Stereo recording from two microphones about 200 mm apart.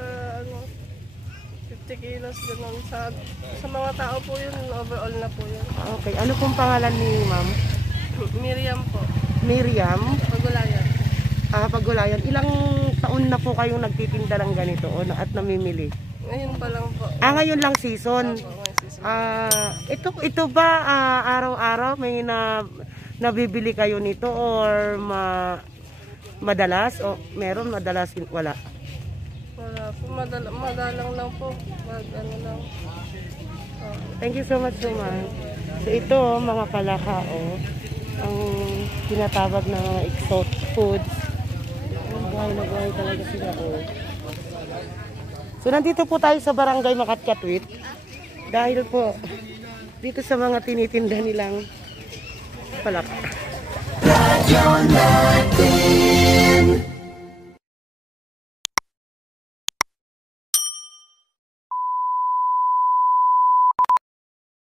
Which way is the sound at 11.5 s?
15° right (ahead or behind).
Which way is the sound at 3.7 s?
5° right (ahead or behind).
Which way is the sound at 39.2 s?
5° right (ahead or behind).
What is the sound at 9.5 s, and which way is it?
Speech, 20° right (ahead or behind).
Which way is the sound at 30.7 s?
15° right (ahead or behind).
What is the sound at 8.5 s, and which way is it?
Speech, 5° right (ahead or behind).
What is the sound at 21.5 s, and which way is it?
Speech, 10° right (ahead or behind).